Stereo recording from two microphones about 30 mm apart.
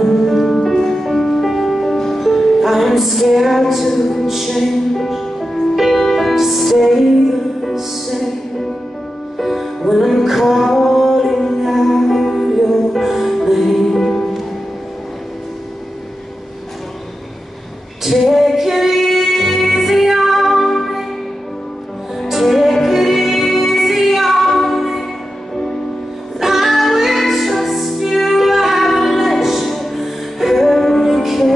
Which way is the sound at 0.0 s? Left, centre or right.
Centre.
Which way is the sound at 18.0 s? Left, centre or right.
Centre.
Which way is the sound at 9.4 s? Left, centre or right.
Centre.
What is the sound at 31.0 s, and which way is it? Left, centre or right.
Music, centre.